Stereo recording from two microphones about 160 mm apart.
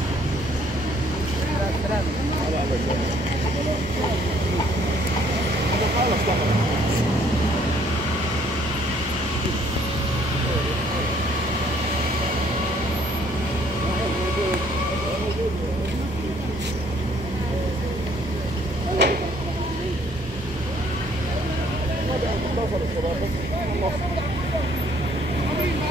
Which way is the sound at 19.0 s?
90° right.